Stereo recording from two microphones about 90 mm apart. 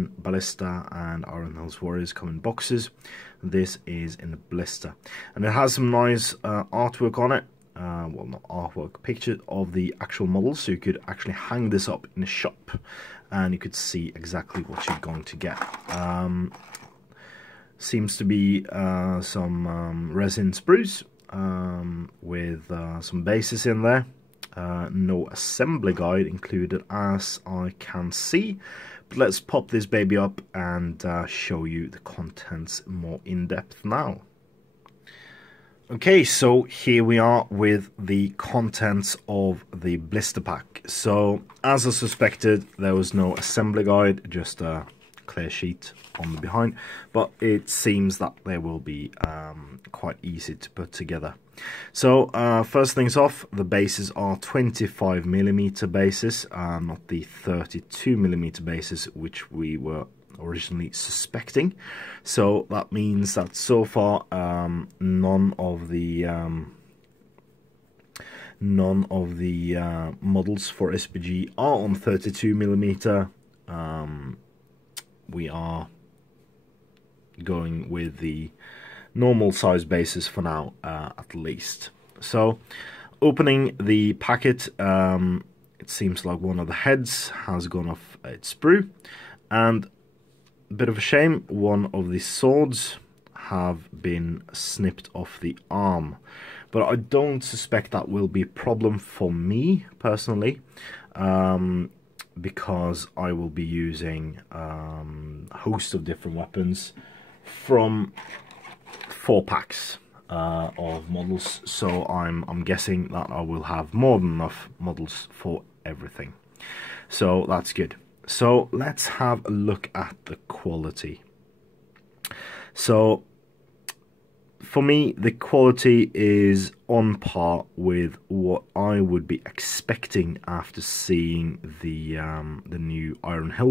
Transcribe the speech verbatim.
Ballista and Iron Hills Warriors come in boxes. This is in the blister, and it has some nice uh, artwork on it. Uh, well, not artwork, pictures of the actual model, so you could actually hang this up in a shop and you could see exactly what you're going to get. Um, seems to be uh, some um, resin sprues um, with uh, some bases in there. Uh, no assembly guide included as I can see, but let's pop this baby up and uh, show you the contents more in depth now. Okay, so here we are with the contents of the blister pack. So, as I suspected, there was no assembly guide, just a clear sheet on the behind, but it seems that they will be um, quite easy to put together. So, uh, first things off, the bases are twenty-five millimeter bases, uh, not the thirty-two millimeter bases, which we were originally suspecting. So that means that so far um, none of the um, none of the uh, models for S P G are on thirty-two millimeter. Um, we are going with the normal size bases for now, uh, at least. So opening the packet, um, it seems like one of the heads has gone off its sprue, and bit of a shame, one of the swords have been snipped off the arm, but I don't suspect that will be a problem for me personally, um, because I will be using um, a host of different weapons from four packs uh, of models, so I'm, I'm guessing that I will have more than enough models for everything, so that's good. So let's have a look at the quality. So for me, the quality is on par with what I would be expecting after seeing the um, the new Iron Hills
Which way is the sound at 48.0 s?
5° left (ahead or behind).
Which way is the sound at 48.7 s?
20° left (ahead or behind).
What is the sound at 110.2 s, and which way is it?
Speech, 60° left (ahead or behind).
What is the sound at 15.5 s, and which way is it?
Speech, 30° left (ahead or behind).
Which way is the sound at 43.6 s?
15° left (ahead or behind).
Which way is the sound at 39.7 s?
Centre (ahead or behind).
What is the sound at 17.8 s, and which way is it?
Speech, 10° left (ahead or behind).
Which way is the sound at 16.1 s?
10° left (ahead or behind).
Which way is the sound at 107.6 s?
55° left (ahead or behind).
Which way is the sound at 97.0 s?
45° left (ahead or behind).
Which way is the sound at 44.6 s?
5° left (ahead or behind).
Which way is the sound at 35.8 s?
5° left (ahead or behind).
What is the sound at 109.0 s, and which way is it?
Speech, 25° left (ahead or behind).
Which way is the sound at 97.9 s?
10° left (ahead or behind).